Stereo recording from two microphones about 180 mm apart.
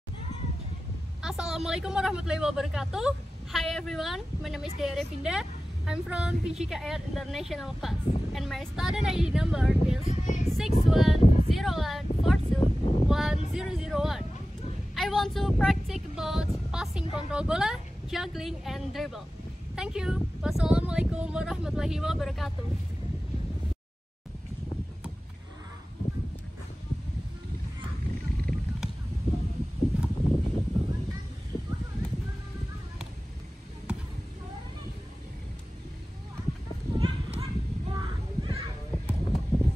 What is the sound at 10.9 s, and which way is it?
A woman's voice, centre (ahead or behind).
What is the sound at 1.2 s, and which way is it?
A woman's voice, 5° right (ahead or behind).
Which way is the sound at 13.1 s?
5° right (ahead or behind).